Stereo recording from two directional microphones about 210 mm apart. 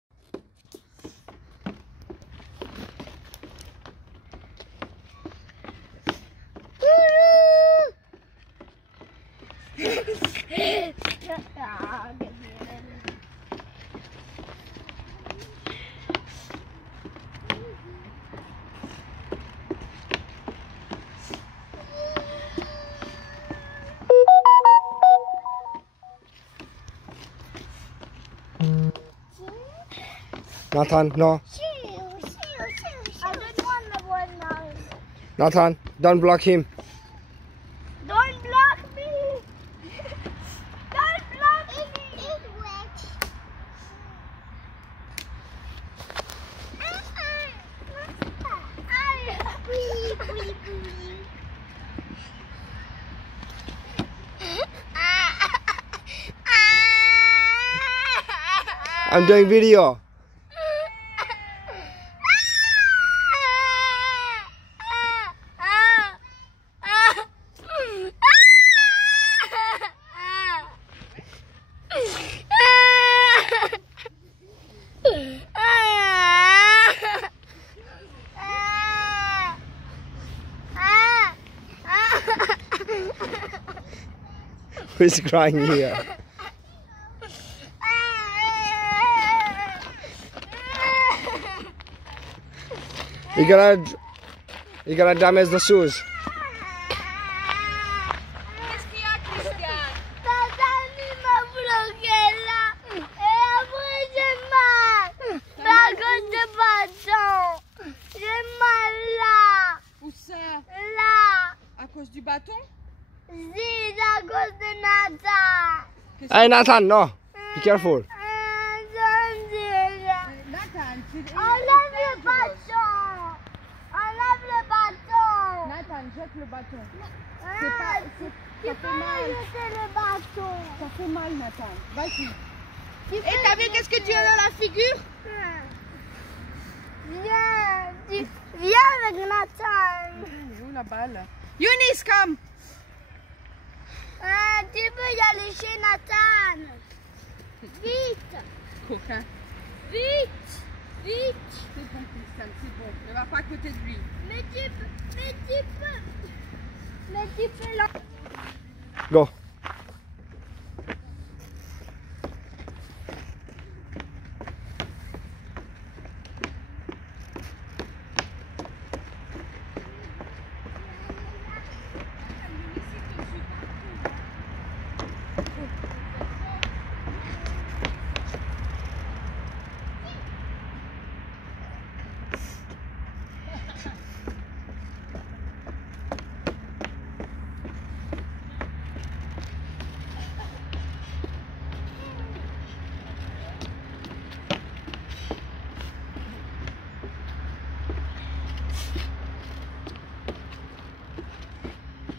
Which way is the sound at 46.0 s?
5° right (ahead or behind).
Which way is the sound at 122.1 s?
10° left (ahead or behind).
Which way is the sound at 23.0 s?
Centre (ahead or behind).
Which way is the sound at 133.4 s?
45° left (ahead or behind).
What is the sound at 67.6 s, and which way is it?
Wail, 5° left (ahead or behind).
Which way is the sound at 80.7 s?
10° right (ahead or behind).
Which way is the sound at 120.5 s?
40° left (ahead or behind).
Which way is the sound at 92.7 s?
Centre (ahead or behind).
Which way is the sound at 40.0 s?
10° right (ahead or behind).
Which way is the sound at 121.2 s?
15° left (ahead or behind).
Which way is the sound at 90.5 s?
5° left (ahead or behind).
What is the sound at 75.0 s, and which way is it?
Baby cry, 5° left (ahead or behind).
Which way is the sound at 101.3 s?
Centre (ahead or behind).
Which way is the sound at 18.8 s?
5° right (ahead or behind).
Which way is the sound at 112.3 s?
45° left (ahead or behind).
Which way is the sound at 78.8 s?
10° right (ahead or behind).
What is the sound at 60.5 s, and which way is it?
Baby cry, centre (ahead or behind).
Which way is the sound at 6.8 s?
40° left (ahead or behind).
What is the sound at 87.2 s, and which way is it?
Baby cry, 5° left (ahead or behind).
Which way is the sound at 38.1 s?
Centre (ahead or behind).